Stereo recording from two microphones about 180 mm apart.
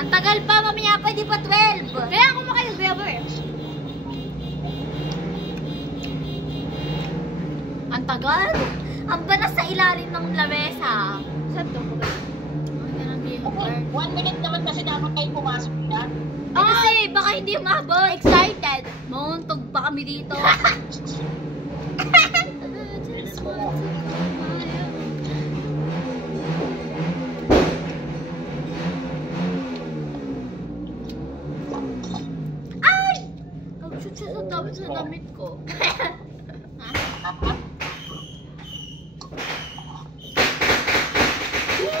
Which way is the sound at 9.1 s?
5° right (ahead or behind).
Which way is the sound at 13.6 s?
25° right (ahead or behind).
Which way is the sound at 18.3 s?
5° right (ahead or behind).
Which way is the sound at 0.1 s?
5° right (ahead or behind).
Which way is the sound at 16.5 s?
5° right (ahead or behind).